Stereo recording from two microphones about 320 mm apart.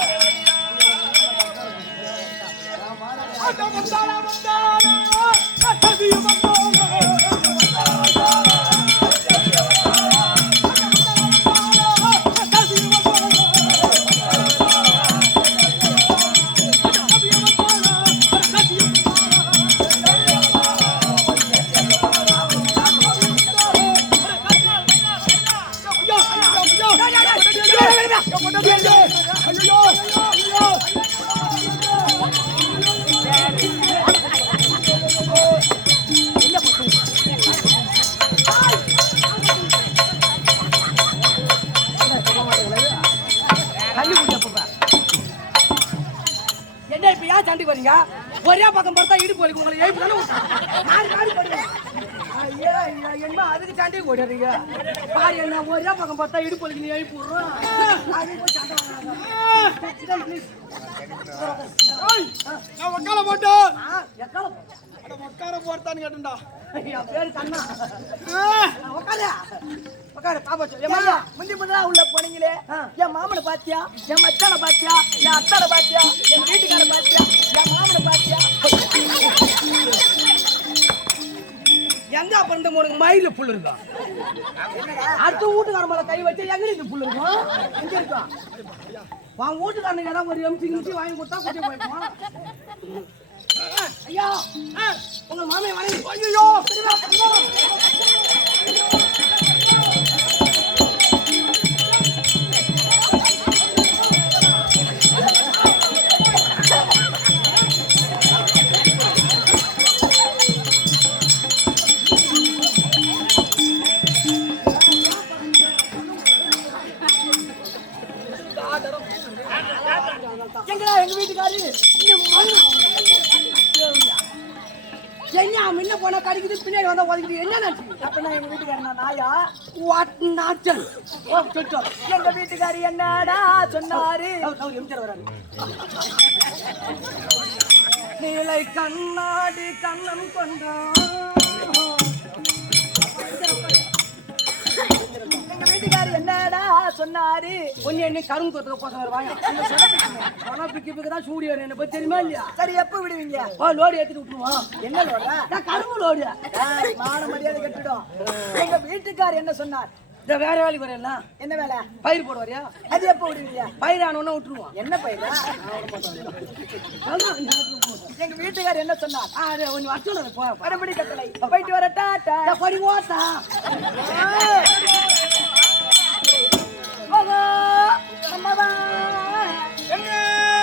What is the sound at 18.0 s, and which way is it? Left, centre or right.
Music, centre.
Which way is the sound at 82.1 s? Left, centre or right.
Right.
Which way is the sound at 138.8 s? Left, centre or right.
Left.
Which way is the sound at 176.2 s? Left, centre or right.
Centre.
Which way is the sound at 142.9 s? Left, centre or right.
Centre.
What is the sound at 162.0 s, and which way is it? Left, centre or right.
A man's voice, centre.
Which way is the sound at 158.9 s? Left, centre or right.
Centre.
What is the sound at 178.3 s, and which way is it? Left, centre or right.
Speech, centre.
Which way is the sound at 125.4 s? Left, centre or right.
Centre.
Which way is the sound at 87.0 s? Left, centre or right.
Centre.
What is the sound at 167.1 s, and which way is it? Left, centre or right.
Speech, centre.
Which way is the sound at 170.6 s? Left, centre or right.
Centre.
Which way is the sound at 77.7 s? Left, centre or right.
Right.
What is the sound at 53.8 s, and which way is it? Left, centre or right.
Speech, right.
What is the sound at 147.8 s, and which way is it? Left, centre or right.
Speech, centre.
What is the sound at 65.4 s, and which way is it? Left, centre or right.
Speech, centre.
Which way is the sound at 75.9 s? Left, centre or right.
Centre.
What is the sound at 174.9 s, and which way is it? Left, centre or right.
Speech, centre.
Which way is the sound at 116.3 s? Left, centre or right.
Centre.